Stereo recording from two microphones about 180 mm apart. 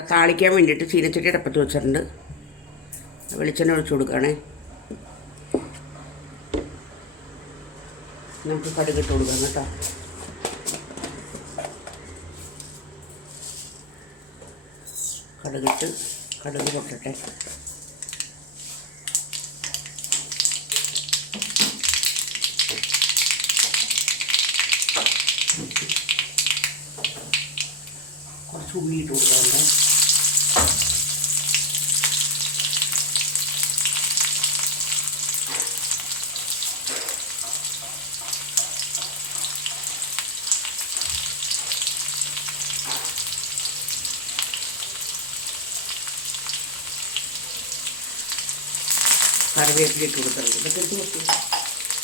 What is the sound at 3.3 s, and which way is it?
Speech, 50° left (ahead or behind).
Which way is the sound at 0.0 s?
55° left (ahead or behind).